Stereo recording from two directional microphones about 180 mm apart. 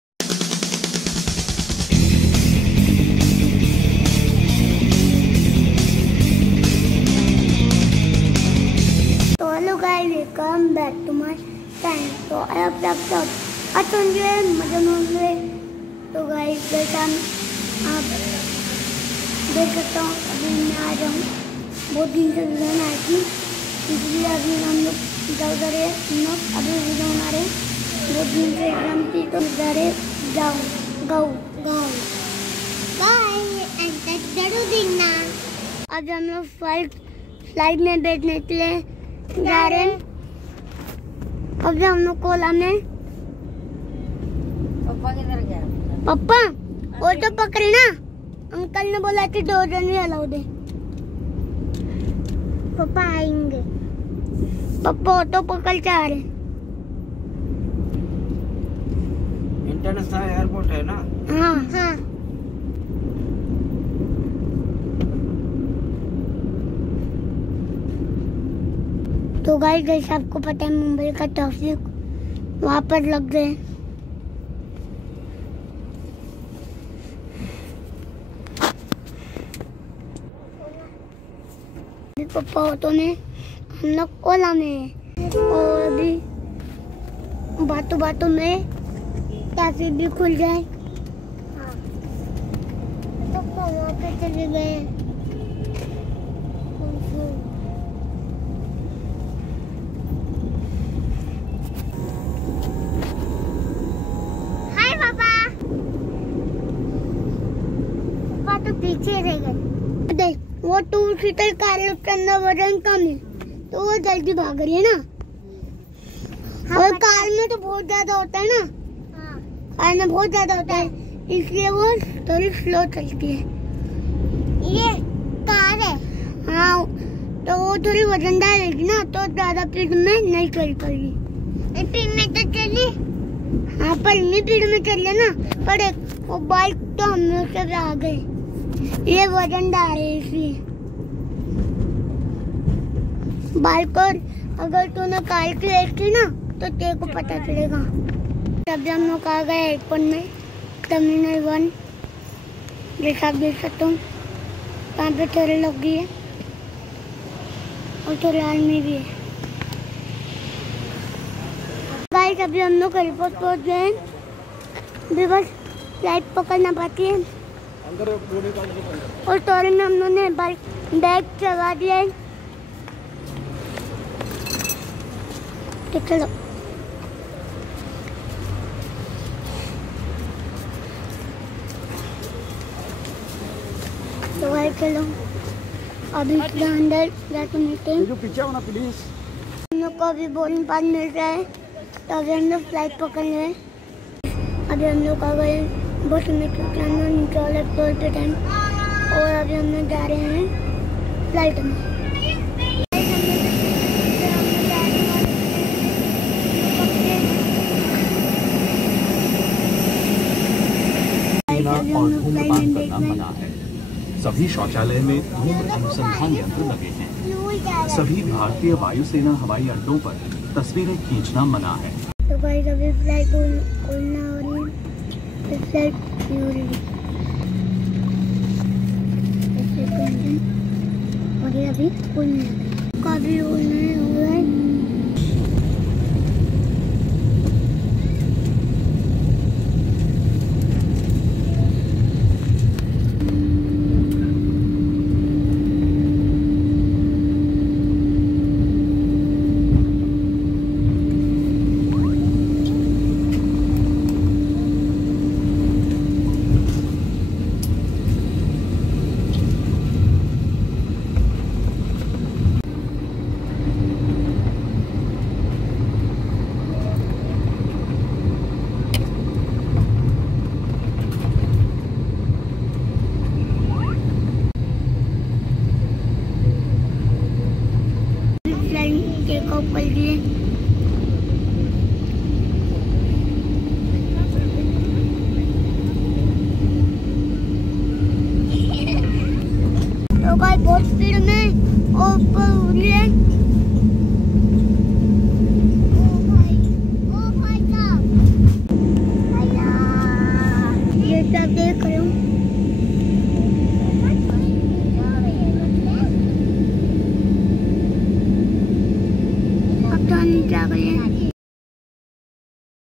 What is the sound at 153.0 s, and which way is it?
Speech, 5° left (ahead or behind).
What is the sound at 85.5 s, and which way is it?
Speech, 5° right (ahead or behind).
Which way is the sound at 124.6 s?
30° left (ahead or behind).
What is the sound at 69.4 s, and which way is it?
Speech, 15° right (ahead or behind).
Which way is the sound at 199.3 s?
5° right (ahead or behind).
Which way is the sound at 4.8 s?
Centre (ahead or behind).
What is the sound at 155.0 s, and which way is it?
Speech, centre (ahead or behind).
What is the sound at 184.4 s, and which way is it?
Speech, 5° right (ahead or behind).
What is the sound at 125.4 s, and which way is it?
Babbling, 25° left (ahead or behind).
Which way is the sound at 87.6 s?
10° right (ahead or behind).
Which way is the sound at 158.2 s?
5° right (ahead or behind).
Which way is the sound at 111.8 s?
15° right (ahead or behind).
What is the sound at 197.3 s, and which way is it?
A child's voice, 5° right (ahead or behind).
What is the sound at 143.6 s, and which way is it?
Speech, 10° right (ahead or behind).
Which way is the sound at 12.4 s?
5° right (ahead or behind).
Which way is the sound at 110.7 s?
5° right (ahead or behind).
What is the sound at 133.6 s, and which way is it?
Speech, 10° right (ahead or behind).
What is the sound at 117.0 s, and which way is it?
A child's voice, 20° right (ahead or behind).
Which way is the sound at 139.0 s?
10° right (ahead or behind).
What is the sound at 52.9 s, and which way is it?
A child's voice, 55° left (ahead or behind).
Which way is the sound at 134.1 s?
15° right (ahead or behind).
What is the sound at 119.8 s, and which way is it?
A child's voice, 10° right (ahead or behind).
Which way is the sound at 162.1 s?
5° right (ahead or behind).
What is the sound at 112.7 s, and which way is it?
A child's voice, 30° right (ahead or behind).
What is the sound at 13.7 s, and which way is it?
Speech, 10° right (ahead or behind).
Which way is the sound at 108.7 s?
10° left (ahead or behind).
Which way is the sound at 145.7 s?
15° right (ahead or behind).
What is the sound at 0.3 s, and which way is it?
Drum, centre (ahead or behind).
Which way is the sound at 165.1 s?
10° right (ahead or behind).